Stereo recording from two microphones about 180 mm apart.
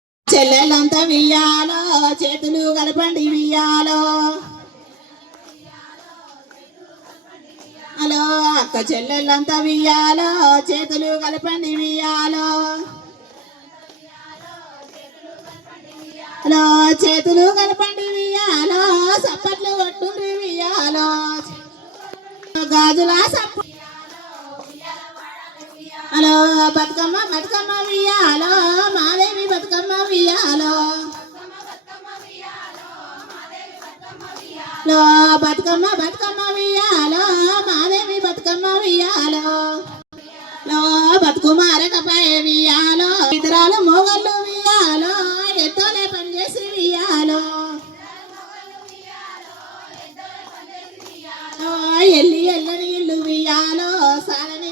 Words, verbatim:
చెల్లెలంతా వియ్యాలో చేతులు కలపండి వియ్యాలో హలో అక్క చెల్లెలంతా వియ్యాలో చేతులు కలపండి వియ్యాలో హలో చేతులు కలపండి వియ్యాలో సప్పట్లు కొట్టుండ్రి వియ్యాలో గాజుల సప్పు హలో బతుకమ్మ బతుకమ్మ వియ్యాలో మాదేవి బతుకమ్మ వియ్యాలో బతుకమ్మ బతుకమ్మ వియ్యాలో మాదేవి బతుకమ్మ వియ్యాలో బతుకుమారకపాయ వియ్యాలో ఇతరాలు మొగళ్ళు వియ్యాలో ఎత్తోలే పనిచేసి వియ్యాలో ఎల్లి ఎల్లని ఇల్లు వియ్యాలో సాలని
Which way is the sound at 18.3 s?
55° right (ahead or behind).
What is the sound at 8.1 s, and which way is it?
Music, 55° right (ahead or behind).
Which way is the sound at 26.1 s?
60° right (ahead or behind).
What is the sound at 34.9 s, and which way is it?
Child singing, 60° right (ahead or behind).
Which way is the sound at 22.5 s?
60° right (ahead or behind).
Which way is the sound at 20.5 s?
55° right (ahead or behind).